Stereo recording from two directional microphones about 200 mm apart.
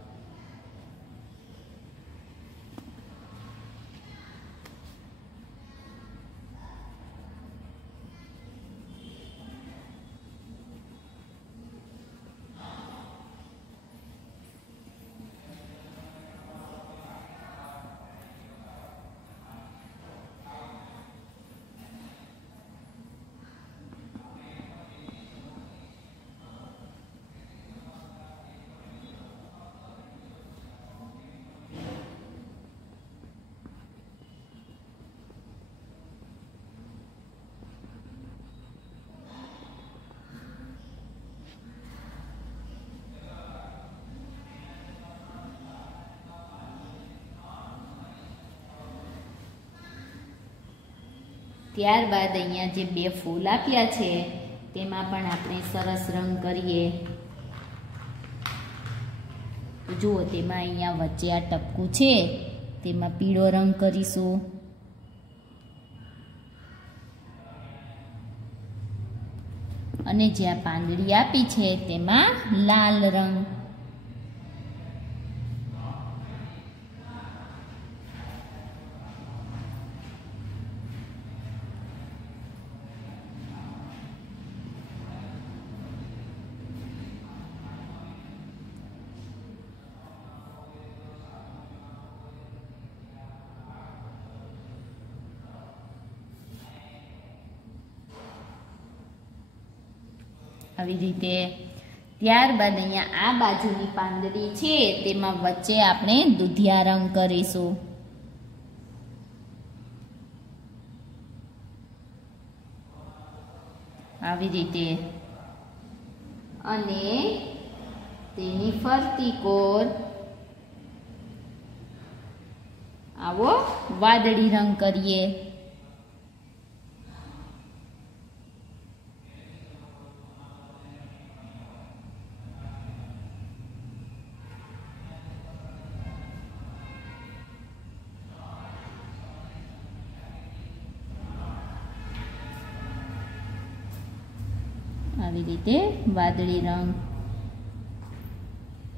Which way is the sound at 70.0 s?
20° right (ahead or behind).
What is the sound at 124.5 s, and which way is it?
A woman's voice, 25° right (ahead or behind).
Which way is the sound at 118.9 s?
5° right (ahead or behind).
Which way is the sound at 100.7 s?
10° right (ahead or behind).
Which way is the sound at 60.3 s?
10° right (ahead or behind).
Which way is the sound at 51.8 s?
Centre (ahead or behind).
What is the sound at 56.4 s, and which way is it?
A woman's voice, 10° right (ahead or behind).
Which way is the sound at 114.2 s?
10° right (ahead or behind).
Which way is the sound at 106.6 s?
30° right (ahead or behind).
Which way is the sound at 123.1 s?
5° right (ahead or behind).